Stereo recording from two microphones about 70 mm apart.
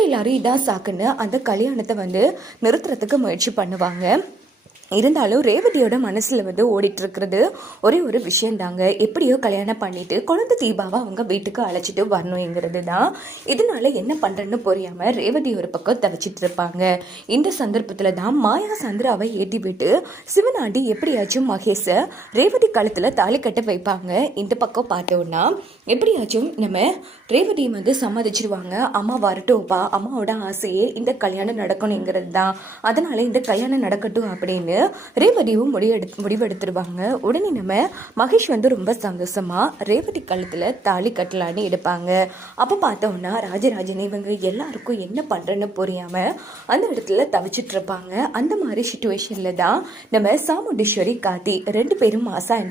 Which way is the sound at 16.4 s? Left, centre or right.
Right.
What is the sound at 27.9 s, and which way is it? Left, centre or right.
A woman's voice, right.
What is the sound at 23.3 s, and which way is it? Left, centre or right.
A woman's voice, right.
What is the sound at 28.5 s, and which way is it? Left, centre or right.
A woman's voice, right.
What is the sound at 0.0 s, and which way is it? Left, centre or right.
A woman's voice, right.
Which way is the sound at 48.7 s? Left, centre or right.
Right.